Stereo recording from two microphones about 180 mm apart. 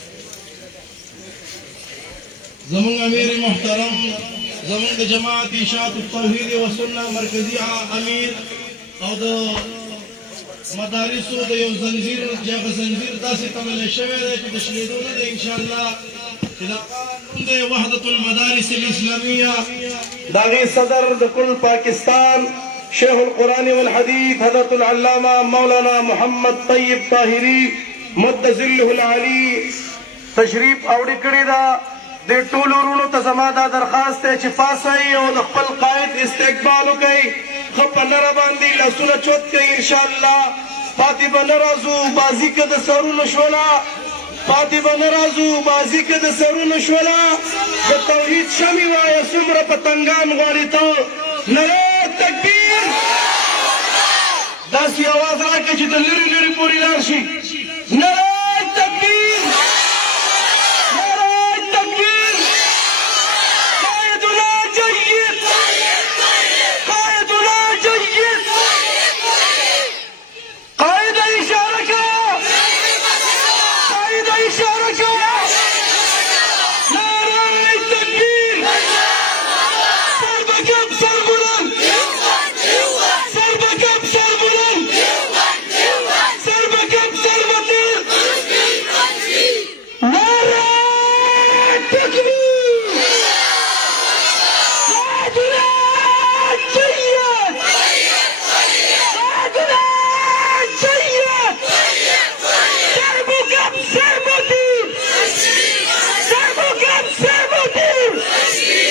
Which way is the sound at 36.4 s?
40° left (ahead or behind).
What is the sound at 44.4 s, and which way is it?
A man's voice, 35° left (ahead or behind).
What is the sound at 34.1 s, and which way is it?
A man's voice, 15° left (ahead or behind).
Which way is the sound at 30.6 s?
15° right (ahead or behind).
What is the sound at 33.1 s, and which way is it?
A man's voice, 10° right (ahead or behind).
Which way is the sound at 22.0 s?
45° left (ahead or behind).